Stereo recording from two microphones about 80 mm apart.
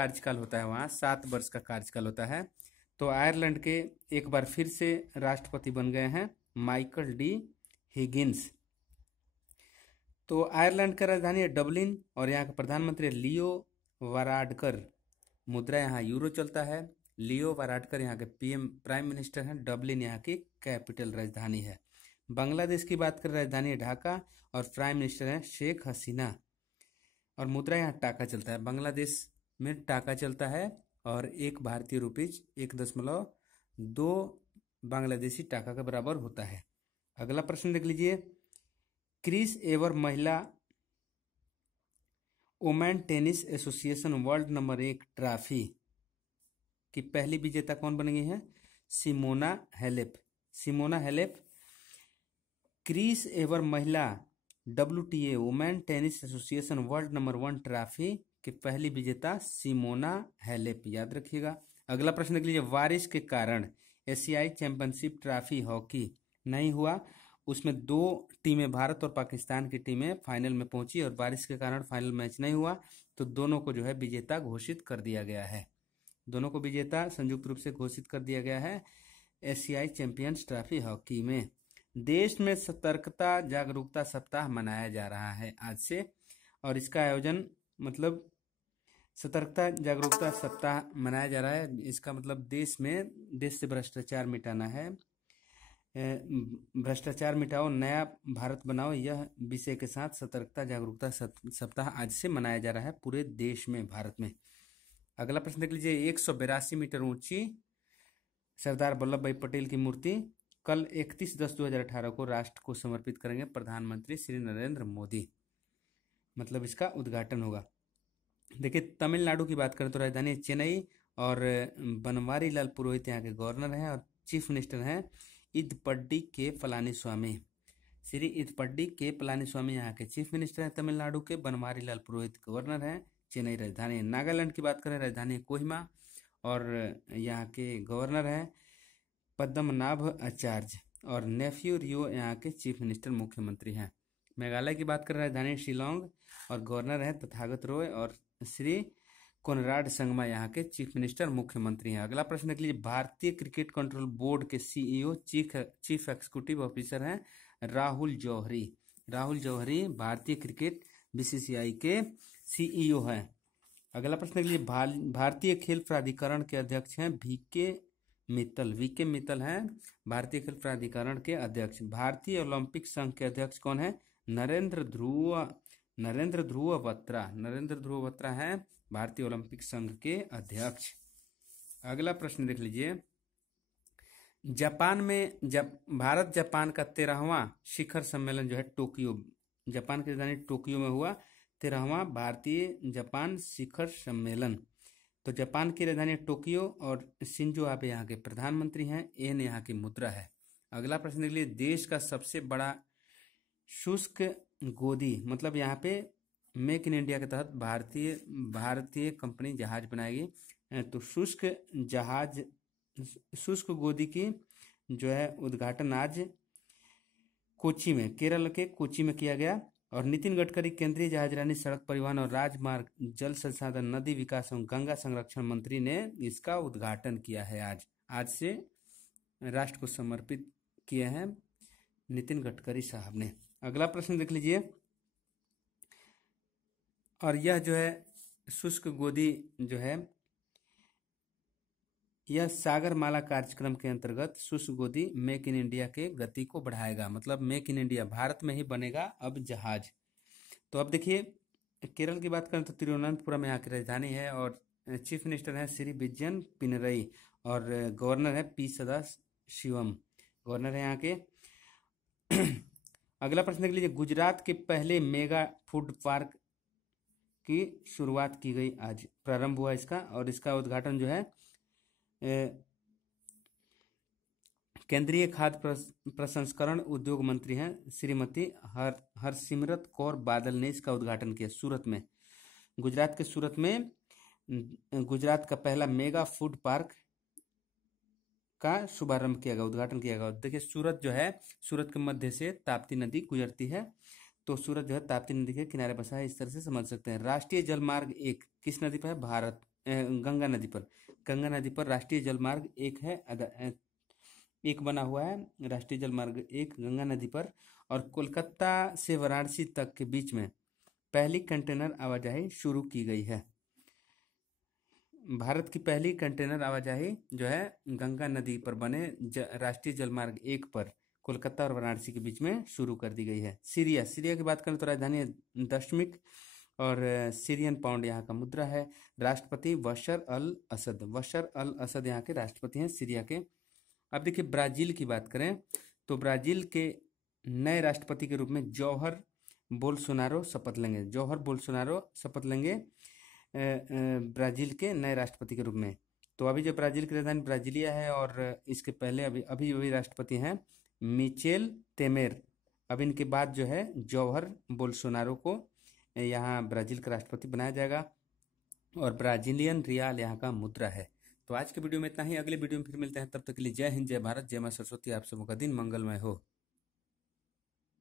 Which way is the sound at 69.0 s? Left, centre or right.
Left.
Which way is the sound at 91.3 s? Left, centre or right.
Left.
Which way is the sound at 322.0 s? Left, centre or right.
Left.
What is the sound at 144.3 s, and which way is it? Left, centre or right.
Speech, centre.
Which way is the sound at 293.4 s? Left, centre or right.
Centre.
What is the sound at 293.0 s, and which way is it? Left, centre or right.
Speech, centre.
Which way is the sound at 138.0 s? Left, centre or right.
Left.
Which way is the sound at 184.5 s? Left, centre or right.
Left.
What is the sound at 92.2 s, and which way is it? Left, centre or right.
Speech, left.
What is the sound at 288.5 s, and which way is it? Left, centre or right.
Speech, left.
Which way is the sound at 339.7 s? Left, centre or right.
Left.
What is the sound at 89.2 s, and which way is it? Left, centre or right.
A man's voice, left.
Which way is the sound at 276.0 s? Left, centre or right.
Left.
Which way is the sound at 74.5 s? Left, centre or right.
Centre.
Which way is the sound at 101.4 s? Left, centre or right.
Left.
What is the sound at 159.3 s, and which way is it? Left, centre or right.
Speech, centre.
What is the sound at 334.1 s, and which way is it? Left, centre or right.
Speech, centre.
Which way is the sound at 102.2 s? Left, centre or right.
Left.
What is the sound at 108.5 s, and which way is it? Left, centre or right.
Speech, left.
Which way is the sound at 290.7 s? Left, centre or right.
Centre.